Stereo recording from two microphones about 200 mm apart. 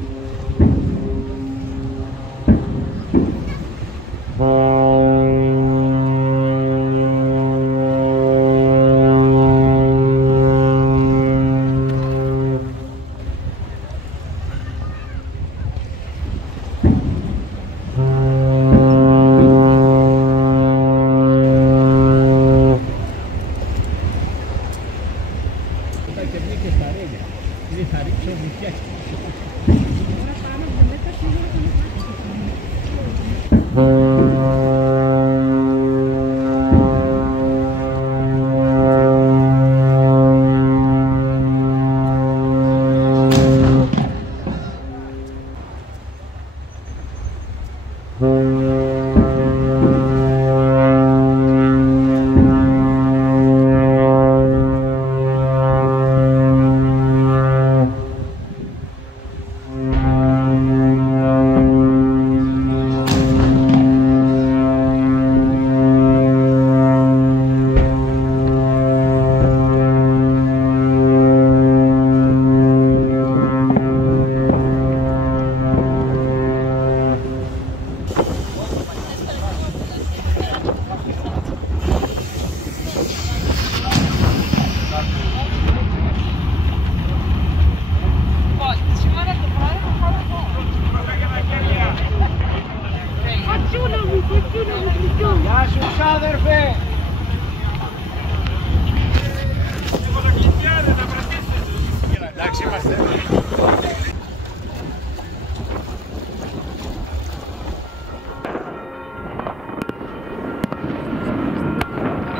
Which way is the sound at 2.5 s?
45° left (ahead or behind).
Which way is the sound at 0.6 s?
50° left (ahead or behind).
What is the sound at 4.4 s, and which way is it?
Ship, 35° right (ahead or behind).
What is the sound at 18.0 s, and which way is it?
Foghorn, 30° right (ahead or behind).